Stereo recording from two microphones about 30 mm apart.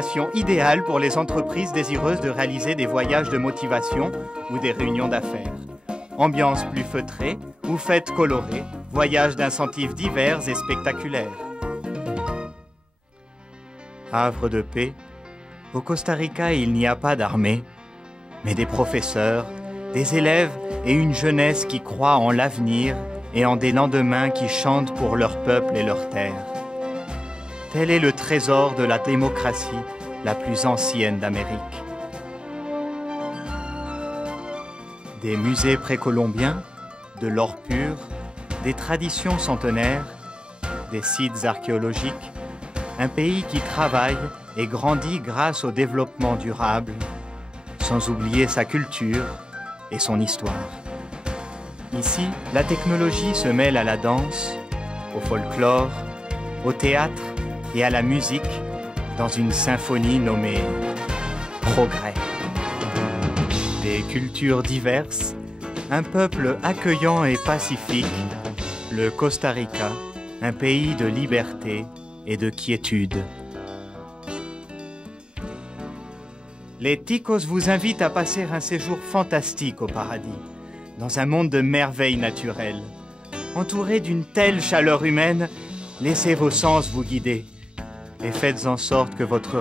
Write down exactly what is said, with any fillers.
Idéale pour les entreprises désireuses de réaliser des voyages de motivation ou des réunions d'affaires. Ambiance plus feutrée ou fêtes colorées, voyages d'incentives divers et spectaculaires. Havre de paix, au Costa Rica il n'y a pas d'armée, mais des professeurs, des élèves et une jeunesse qui croit en l'avenir et en des lendemains qui chantent pour leur peuple et leur terre. Tel est le trésor de la démocratie la plus ancienne d'Amérique. Des musées précolombiens, de l'or pur, des traditions centenaires, des sites archéologiques, un pays qui travaille et grandit grâce au développement durable, sans oublier sa culture et son histoire. Ici, la technologie se mêle à la danse, au folklore, au théâtre et à la musique dans une symphonie nommée Progrès. Des cultures diverses, un peuple accueillant et pacifique, le Costa Rica, un pays de liberté et de quiétude. Les Ticos vous invitent à passer un séjour fantastique au paradis, dans un monde de merveilles naturelles. Entourés d'une telle chaleur humaine, laissez vos sens vous guider et faites en sorte que votre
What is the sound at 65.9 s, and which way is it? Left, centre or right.
Speech, right.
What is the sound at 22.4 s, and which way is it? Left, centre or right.
Speech, right.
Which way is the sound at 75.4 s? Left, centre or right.
Right.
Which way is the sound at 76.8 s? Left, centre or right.
Right.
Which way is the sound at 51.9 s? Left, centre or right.
Right.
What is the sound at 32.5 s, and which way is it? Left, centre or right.
Music, right.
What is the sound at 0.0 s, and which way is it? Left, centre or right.
Speech, right.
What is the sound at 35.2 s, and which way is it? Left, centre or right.
Speech, right.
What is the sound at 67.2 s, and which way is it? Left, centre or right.
Speech, right.